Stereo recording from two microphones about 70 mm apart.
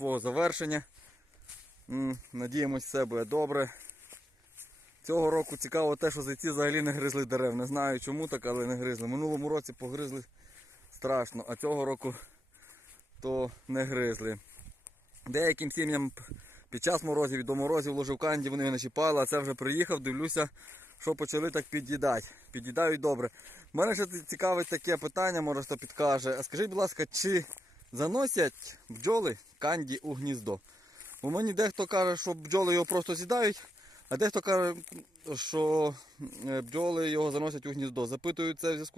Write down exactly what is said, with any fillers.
свого завершення. Надіємось, все буде добре. Цього року цікаво те, що зайці взагалі не гризли дерев. Не знаю чому так, але не гризли. Минулому році погризли страшно, а цього року то не гризли. Деяким сім'ям під час морозів і до морозів ложив канді, вони не чіпали, а це вже приїхав, дивлюся, що почали так під'їдати. Під'їдають добре. Мене ще цікавить таке питання, може хто підкаже. А скажіть, будь ласка, чи заносять бджоли канді у гніздо? Бо мені дехто каже, що бджоли його просто з'їдають, а дехто каже, що бджоли його заносять у гніздо. Запитую це в зв'язку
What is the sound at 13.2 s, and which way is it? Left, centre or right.
Speech, right.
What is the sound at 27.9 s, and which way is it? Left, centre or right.
Speech, right.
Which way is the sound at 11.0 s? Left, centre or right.
Right.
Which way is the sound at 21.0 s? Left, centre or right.
Right.